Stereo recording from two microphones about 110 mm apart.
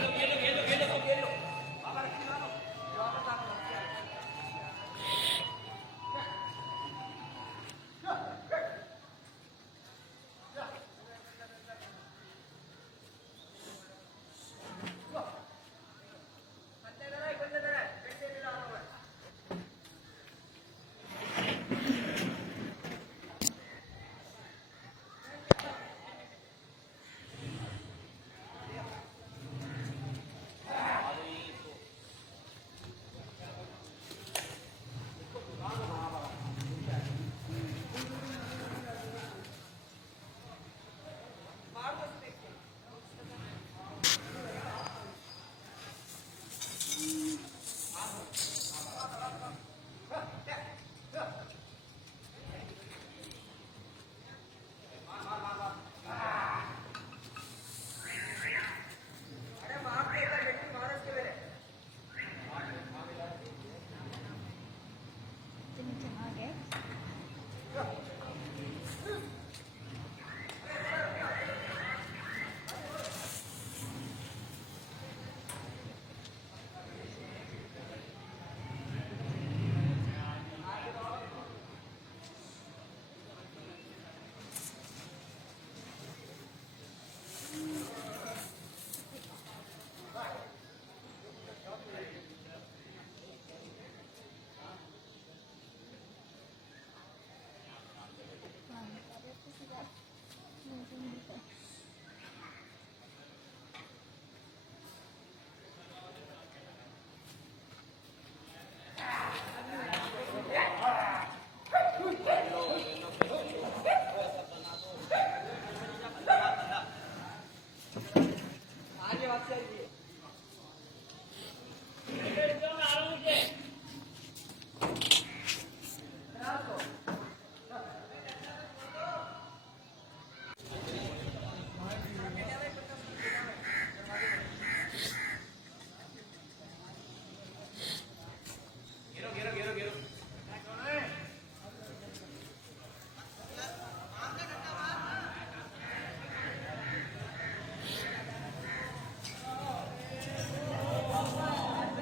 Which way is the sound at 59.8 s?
25° right (ahead or behind).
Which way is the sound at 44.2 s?
Centre (ahead or behind).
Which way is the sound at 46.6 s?
Centre (ahead or behind).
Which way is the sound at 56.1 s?
Centre (ahead or behind).